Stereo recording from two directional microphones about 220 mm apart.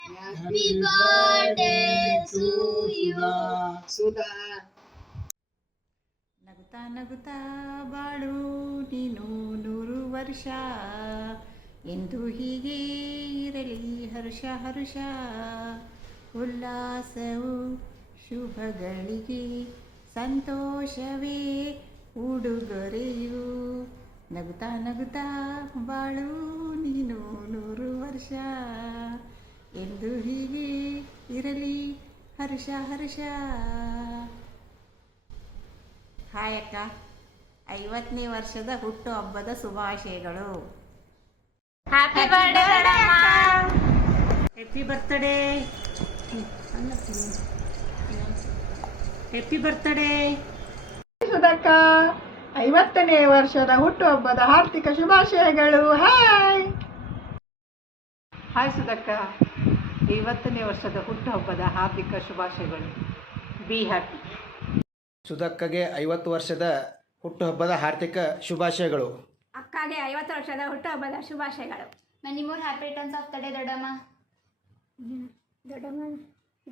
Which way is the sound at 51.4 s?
15° left (ahead or behind).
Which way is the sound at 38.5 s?
10° right (ahead or behind).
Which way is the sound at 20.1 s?
10° right (ahead or behind).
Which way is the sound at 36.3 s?
15° right (ahead or behind).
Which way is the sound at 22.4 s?
10° right (ahead or behind).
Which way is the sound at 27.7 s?
10° right (ahead or behind).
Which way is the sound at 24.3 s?
10° right (ahead or behind).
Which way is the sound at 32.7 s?
15° right (ahead or behind).